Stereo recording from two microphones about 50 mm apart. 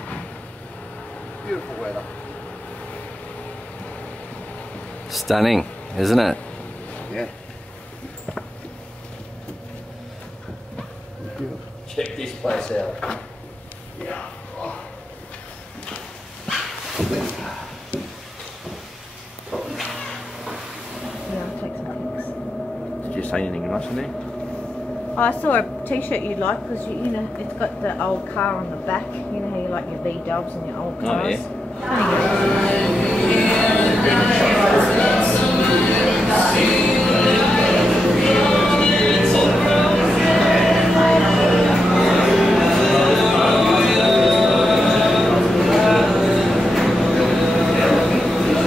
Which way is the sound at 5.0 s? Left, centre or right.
Centre.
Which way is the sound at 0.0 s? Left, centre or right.
Left.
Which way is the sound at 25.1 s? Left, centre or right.
Left.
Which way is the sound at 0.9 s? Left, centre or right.
Centre.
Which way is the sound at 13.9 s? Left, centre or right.
Left.